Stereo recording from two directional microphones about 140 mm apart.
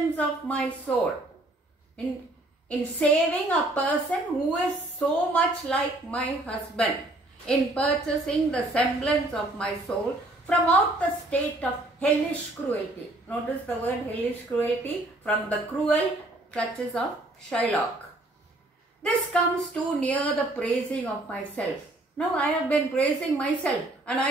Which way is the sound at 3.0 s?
5° left (ahead or behind).